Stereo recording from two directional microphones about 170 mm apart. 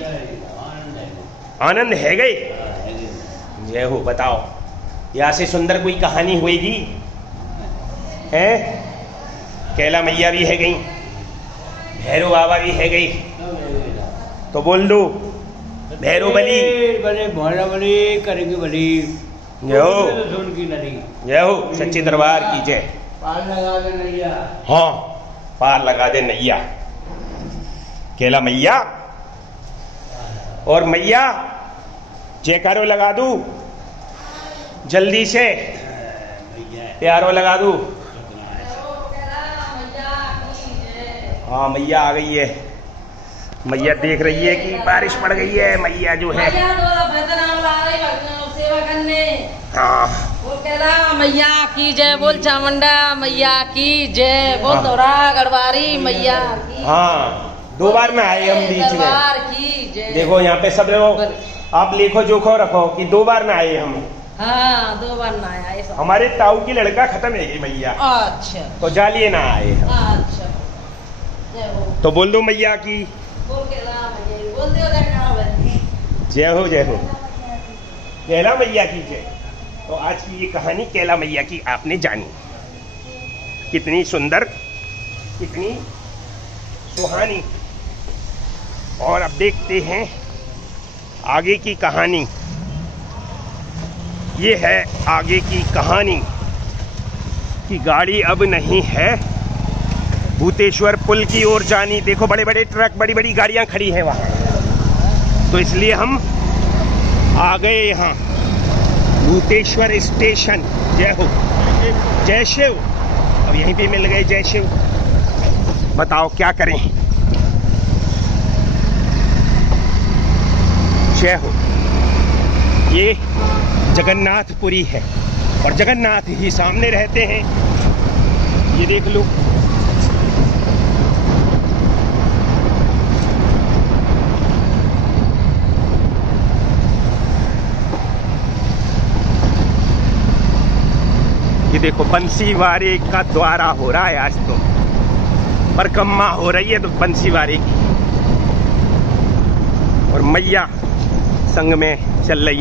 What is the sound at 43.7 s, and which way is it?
A man's voice, 5° right (ahead or behind).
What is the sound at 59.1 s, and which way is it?
A man's voice, 15° left (ahead or behind).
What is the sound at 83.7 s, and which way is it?
A man's voice, 5° left (ahead or behind).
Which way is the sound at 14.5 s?
15° left (ahead or behind).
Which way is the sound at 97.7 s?
10° left (ahead or behind).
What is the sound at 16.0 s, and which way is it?
Speech, 5° right (ahead or behind).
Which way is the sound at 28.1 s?
40° left (ahead or behind).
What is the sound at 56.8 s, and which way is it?
A man's voice, 15° right (ahead or behind).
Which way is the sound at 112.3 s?
75° left (ahead or behind).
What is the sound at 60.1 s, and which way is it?
A man's voice, 20° right (ahead or behind).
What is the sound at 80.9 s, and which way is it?
A man's voice, 15° right (ahead or behind).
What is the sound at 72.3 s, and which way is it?
A man's voice, 65° left (ahead or behind).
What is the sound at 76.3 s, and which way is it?
Speech, 30° left (ahead or behind).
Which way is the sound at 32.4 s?
35° left (ahead or behind).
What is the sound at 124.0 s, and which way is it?
Speech, 65° left (ahead or behind).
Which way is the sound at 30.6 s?
15° left (ahead or behind).